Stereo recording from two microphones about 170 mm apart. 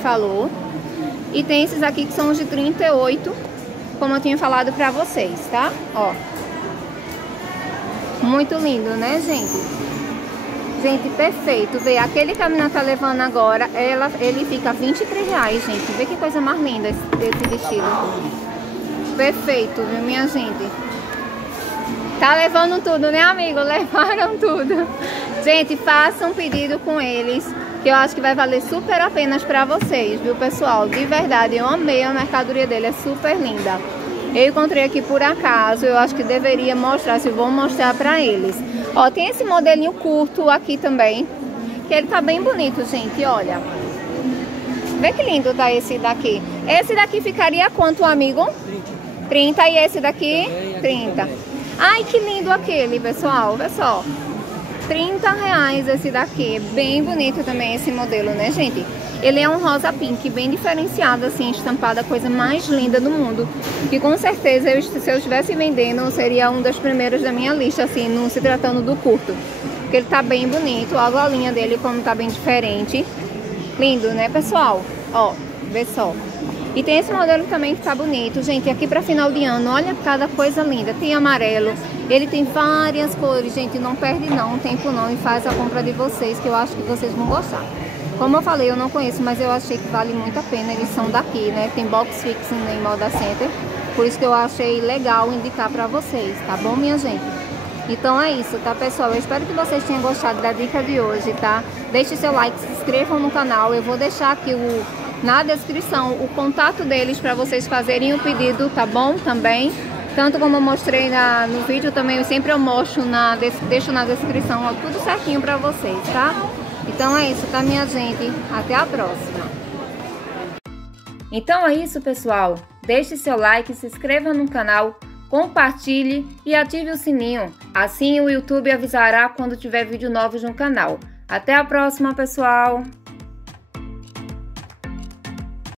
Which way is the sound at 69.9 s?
5° right (ahead or behind).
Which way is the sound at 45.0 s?
Centre (ahead or behind).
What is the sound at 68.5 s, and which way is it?
Speech, 10° left (ahead or behind).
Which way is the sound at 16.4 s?
5° right (ahead or behind).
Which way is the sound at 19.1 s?
Centre (ahead or behind).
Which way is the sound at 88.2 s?
10° right (ahead or behind).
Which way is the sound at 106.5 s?
5° right (ahead or behind).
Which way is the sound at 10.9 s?
15° right (ahead or behind).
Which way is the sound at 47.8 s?
25° right (ahead or behind).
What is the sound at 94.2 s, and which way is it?
A woman's voice, 15° right (ahead or behind).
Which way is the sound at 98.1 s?
15° right (ahead or behind).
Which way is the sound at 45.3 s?
Centre (ahead or behind).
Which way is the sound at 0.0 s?
Centre (ahead or behind).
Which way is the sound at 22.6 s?
5° left (ahead or behind).